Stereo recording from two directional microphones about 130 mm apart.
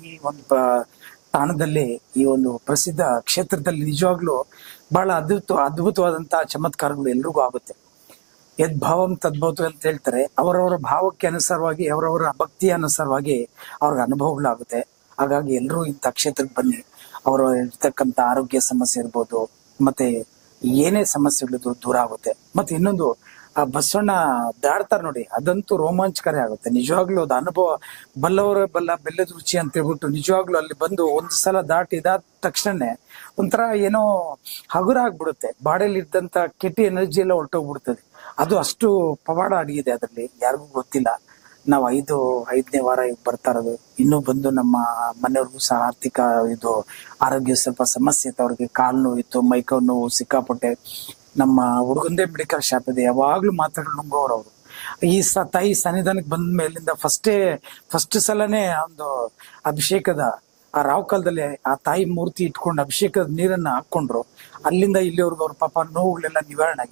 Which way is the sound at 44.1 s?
20° right (ahead or behind).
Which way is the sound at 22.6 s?
15° right (ahead or behind).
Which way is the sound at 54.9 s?
10° right (ahead or behind).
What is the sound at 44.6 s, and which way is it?
Speech, 20° right (ahead or behind).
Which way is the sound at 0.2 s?
20° right (ahead or behind).